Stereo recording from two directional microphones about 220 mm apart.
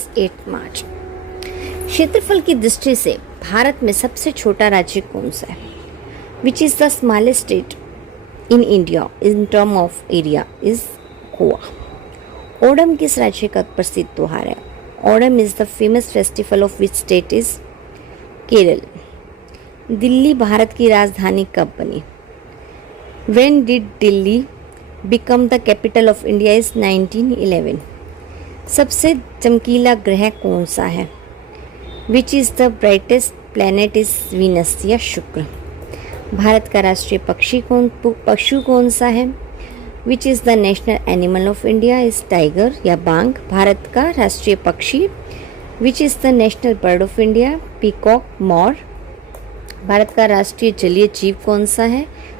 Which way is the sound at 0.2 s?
40° right (ahead or behind).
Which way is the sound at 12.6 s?
40° right (ahead or behind).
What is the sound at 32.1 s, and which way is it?
A woman's voice, 40° right (ahead or behind).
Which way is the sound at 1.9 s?
35° right (ahead or behind).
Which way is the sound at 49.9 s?
40° right (ahead or behind).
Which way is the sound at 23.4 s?
40° right (ahead or behind).